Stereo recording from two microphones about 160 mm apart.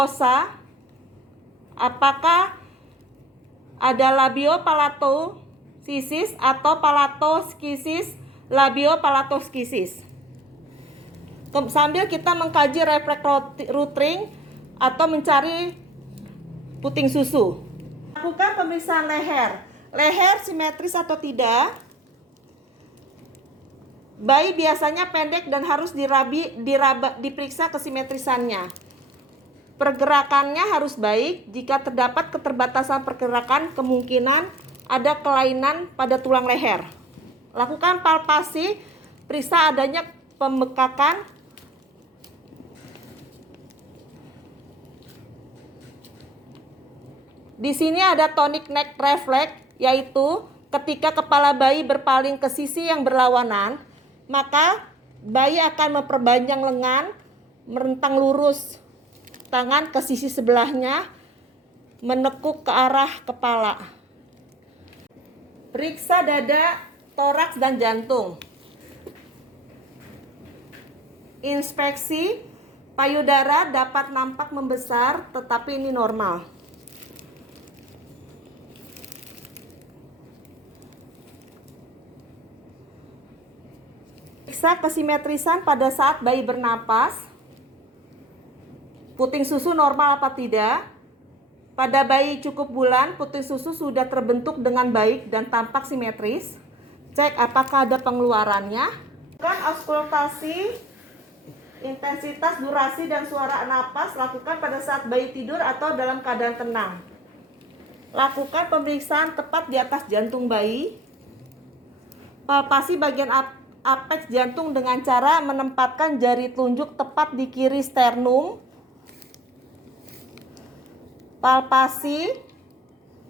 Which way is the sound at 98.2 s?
30° right (ahead or behind).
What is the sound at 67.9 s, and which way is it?
A woman's voice, 35° right (ahead or behind).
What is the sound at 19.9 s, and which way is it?
A woman's voice, 60° right (ahead or behind).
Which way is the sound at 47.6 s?
35° right (ahead or behind).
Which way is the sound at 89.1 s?
40° right (ahead or behind).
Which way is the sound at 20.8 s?
60° right (ahead or behind).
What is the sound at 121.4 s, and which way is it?
A woman's voice, 20° right (ahead or behind).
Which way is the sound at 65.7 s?
35° right (ahead or behind).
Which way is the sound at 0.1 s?
35° right (ahead or behind).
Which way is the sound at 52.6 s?
30° right (ahead or behind).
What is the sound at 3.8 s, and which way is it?
A woman's voice, 40° right (ahead or behind).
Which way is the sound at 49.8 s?
35° right (ahead or behind).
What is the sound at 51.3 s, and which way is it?
A woman's voice, centre (ahead or behind).